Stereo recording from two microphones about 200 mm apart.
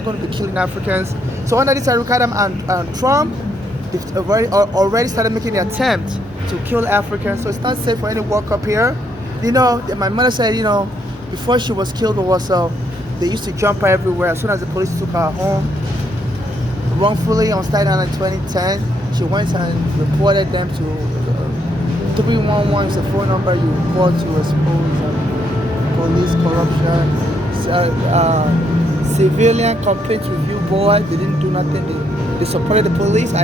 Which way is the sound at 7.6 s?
25° right (ahead or behind).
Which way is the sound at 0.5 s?
5° right (ahead or behind).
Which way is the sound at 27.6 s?
30° right (ahead or behind).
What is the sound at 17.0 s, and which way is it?
Speech, 20° right (ahead or behind).